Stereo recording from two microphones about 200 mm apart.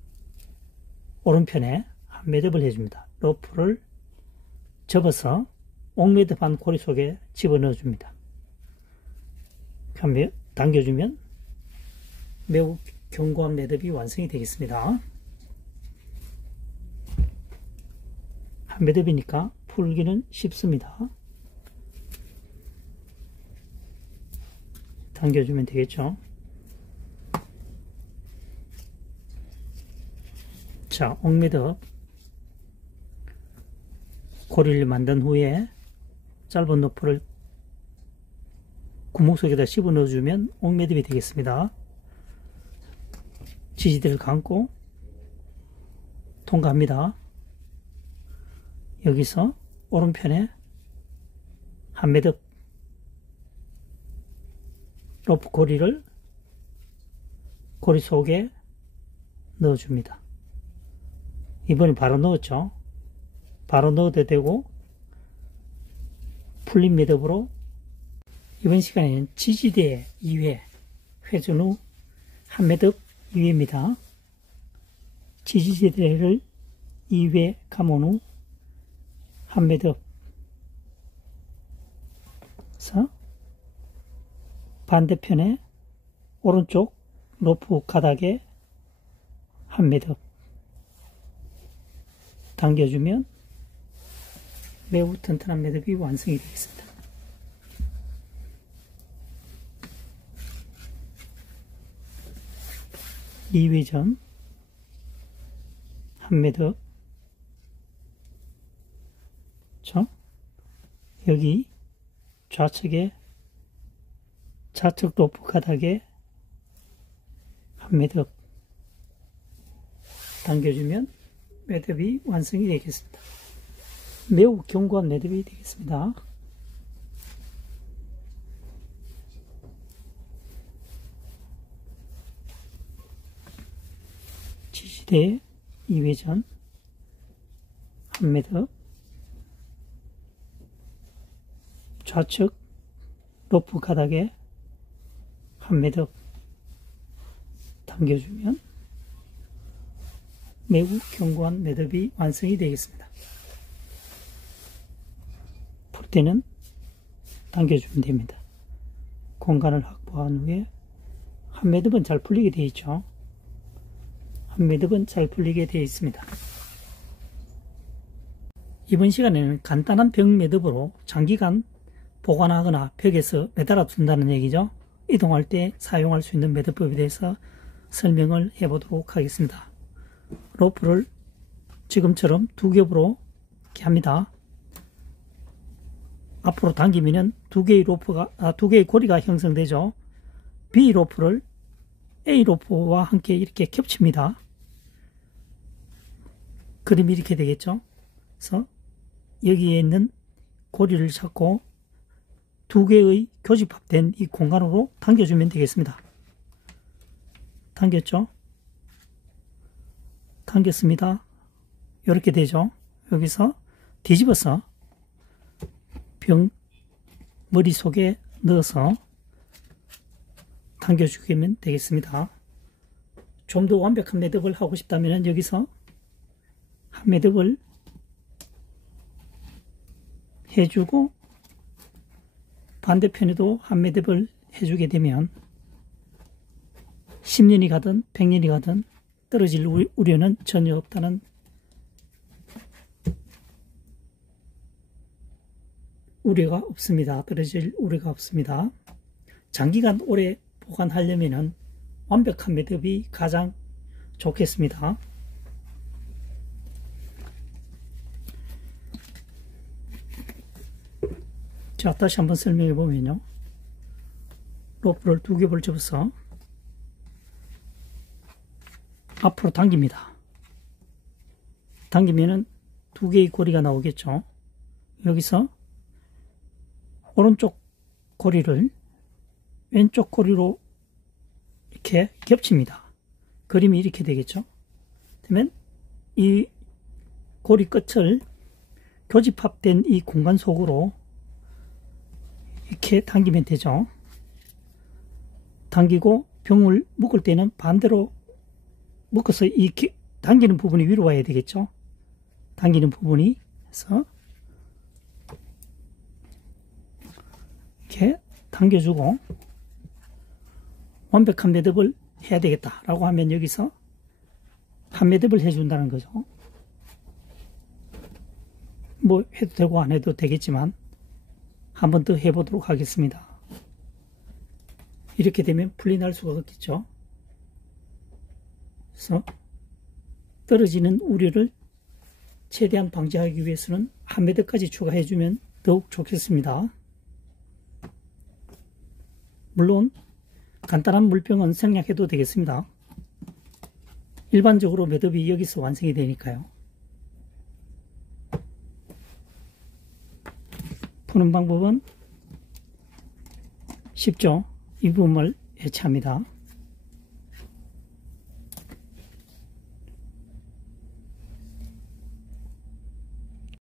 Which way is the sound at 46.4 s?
55° left (ahead or behind).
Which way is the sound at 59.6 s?
45° left (ahead or behind).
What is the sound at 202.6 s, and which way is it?
Speech, 75° left (ahead or behind).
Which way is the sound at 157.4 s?
30° left (ahead or behind).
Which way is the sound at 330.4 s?
50° left (ahead or behind).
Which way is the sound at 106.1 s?
35° left (ahead or behind).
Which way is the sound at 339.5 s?
50° left (ahead or behind).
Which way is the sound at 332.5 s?
50° left (ahead or behind).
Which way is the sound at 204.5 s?
70° left (ahead or behind).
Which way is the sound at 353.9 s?
45° left (ahead or behind).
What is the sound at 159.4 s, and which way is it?
Speech, 30° left (ahead or behind).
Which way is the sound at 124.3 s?
20° left (ahead or behind).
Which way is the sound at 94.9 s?
50° left (ahead or behind).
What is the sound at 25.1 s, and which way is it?
Speech, 40° left (ahead or behind).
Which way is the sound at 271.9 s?
60° left (ahead or behind).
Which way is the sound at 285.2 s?
55° left (ahead or behind).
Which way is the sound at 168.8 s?
60° left (ahead or behind).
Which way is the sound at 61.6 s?
45° left (ahead or behind).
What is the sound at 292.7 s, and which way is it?
Speech, 55° left (ahead or behind).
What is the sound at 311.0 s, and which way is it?
Speech, 50° left (ahead or behind).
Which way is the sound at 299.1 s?
45° left (ahead or behind).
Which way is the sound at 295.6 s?
55° left (ahead or behind).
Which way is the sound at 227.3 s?
55° left (ahead or behind).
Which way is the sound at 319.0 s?
45° left (ahead or behind).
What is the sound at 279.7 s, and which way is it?
Speech, 60° left (ahead or behind).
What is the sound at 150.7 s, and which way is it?
Speech, 35° left (ahead or behind).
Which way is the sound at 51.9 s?
50° left (ahead or behind).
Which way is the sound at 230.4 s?
50° left (ahead or behind).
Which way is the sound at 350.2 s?
5° left (ahead or behind).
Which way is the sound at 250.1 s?
50° left (ahead or behind).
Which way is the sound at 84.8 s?
35° left (ahead or behind).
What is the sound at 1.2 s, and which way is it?
Speech, 45° left (ahead or behind).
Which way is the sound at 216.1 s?
65° left (ahead or behind).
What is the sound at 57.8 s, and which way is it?
Speech, 45° left (ahead or behind).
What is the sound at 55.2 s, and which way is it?
Speech, 50° left (ahead or behind).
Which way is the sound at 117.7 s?
35° left (ahead or behind).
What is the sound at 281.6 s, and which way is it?
Speech, 60° left (ahead or behind).